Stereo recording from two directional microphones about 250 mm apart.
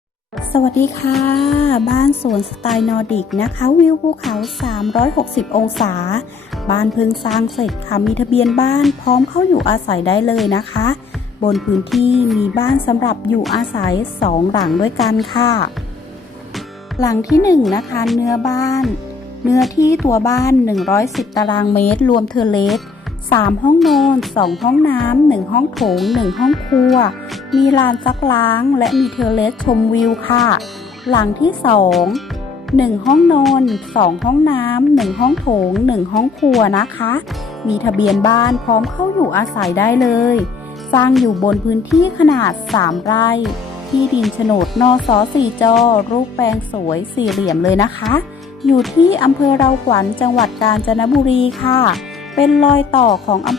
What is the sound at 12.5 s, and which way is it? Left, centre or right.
A woman's voice, centre.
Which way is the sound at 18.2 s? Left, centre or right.
Centre.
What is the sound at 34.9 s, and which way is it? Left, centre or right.
Speech, centre.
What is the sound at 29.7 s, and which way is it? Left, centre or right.
A woman's voice, centre.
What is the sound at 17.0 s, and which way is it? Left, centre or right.
Speech, centre.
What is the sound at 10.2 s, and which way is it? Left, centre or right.
Music, centre.